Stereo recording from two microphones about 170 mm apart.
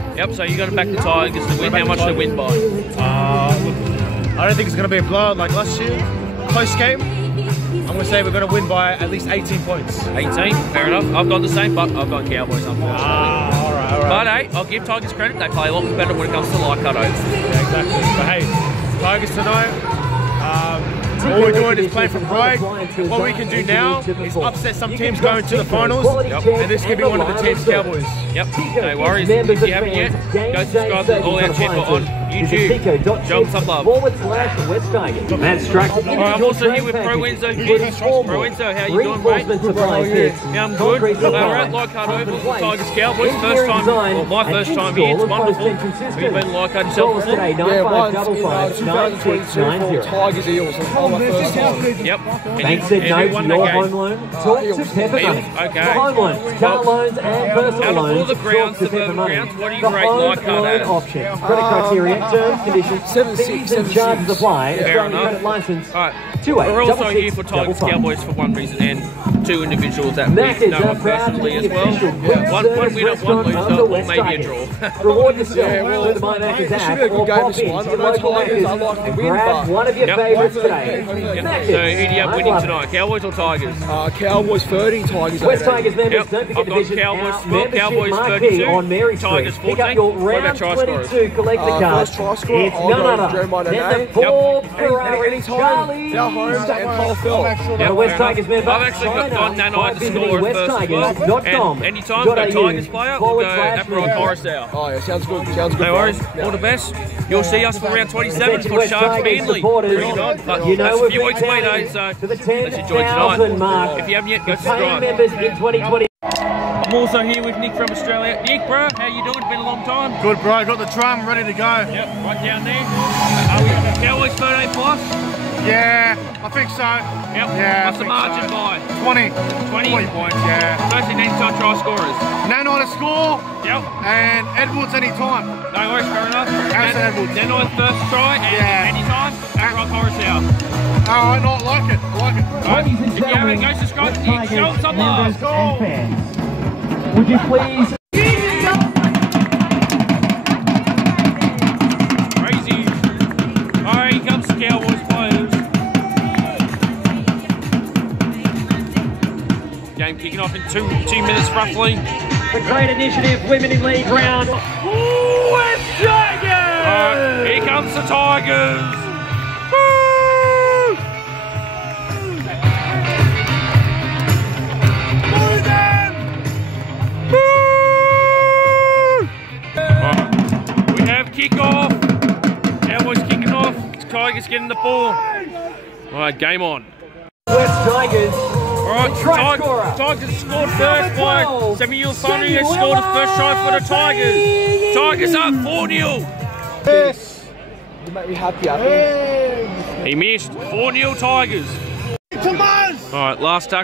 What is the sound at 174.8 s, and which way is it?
Music, 5° right (ahead or behind).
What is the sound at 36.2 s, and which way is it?
Speech, 10° right (ahead or behind).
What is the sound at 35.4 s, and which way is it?
Speech, 5° left (ahead or behind).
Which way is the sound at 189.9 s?
20° left (ahead or behind).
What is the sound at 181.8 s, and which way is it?
Music, 25° right (ahead or behind).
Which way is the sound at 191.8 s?
25° left (ahead or behind).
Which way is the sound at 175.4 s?
30° right (ahead or behind).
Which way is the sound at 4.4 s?
30° left (ahead or behind).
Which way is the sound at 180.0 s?
10° right (ahead or behind).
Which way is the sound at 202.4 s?
55° right (ahead or behind).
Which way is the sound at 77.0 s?
30° left (ahead or behind).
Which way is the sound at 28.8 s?
10° right (ahead or behind).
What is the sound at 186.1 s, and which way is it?
Speech, centre (ahead or behind).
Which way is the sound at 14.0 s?
Centre (ahead or behind).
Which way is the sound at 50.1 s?
30° left (ahead or behind).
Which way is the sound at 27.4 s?
30° left (ahead or behind).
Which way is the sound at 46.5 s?
Centre (ahead or behind).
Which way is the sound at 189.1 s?
15° right (ahead or behind).